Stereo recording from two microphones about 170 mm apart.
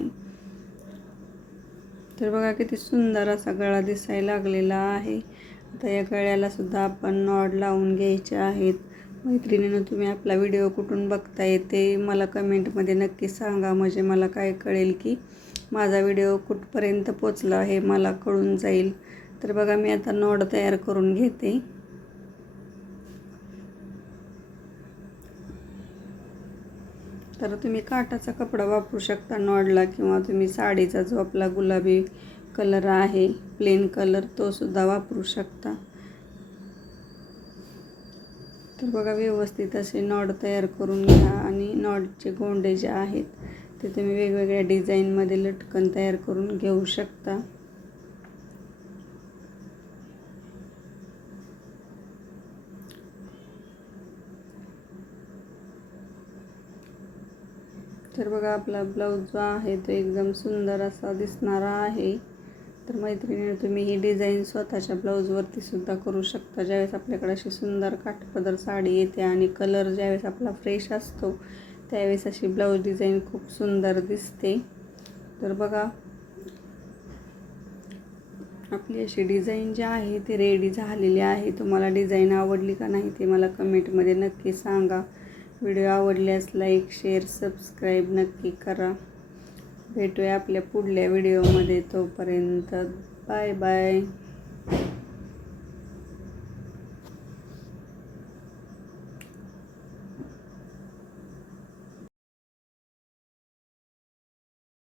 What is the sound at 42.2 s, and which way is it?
A woman's voice, 5° left (ahead or behind).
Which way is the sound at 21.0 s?
Centre (ahead or behind).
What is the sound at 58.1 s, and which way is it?
A woman's voice, 10° left (ahead or behind).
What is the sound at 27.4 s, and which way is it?
Speech, 10° left (ahead or behind).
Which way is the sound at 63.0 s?
10° left (ahead or behind).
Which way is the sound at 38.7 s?
10° left (ahead or behind).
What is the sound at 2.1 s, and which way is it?
Speech, 5° right (ahead or behind).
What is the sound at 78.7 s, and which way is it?
Speech, 10° left (ahead or behind).